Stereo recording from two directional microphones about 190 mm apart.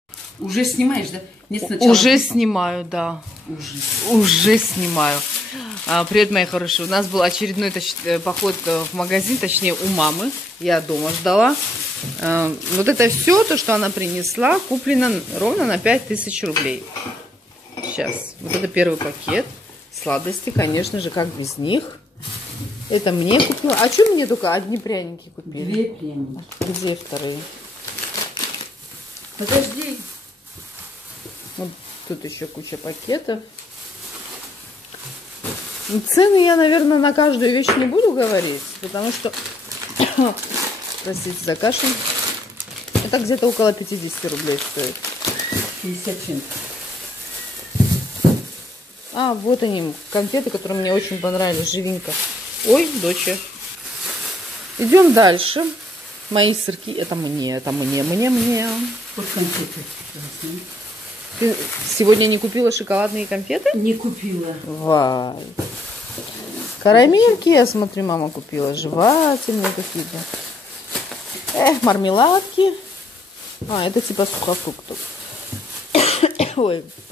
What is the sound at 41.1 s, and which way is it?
Speech, 15° left (ahead or behind).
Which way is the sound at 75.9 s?
35° left (ahead or behind).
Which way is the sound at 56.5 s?
25° right (ahead or behind).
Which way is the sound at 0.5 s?
Centre (ahead or behind).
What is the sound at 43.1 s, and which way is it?
Speech, 20° left (ahead or behind).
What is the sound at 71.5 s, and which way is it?
Speech, 15° left (ahead or behind).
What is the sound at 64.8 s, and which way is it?
Speech, 20° left (ahead or behind).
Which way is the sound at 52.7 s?
Centre (ahead or behind).